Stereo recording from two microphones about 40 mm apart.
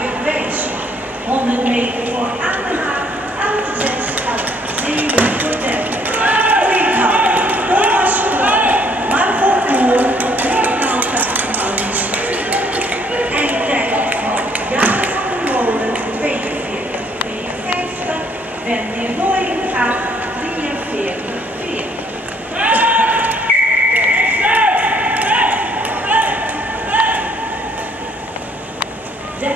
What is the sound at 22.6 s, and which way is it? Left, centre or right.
Basketball bounce, right.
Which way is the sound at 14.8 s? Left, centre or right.
Right.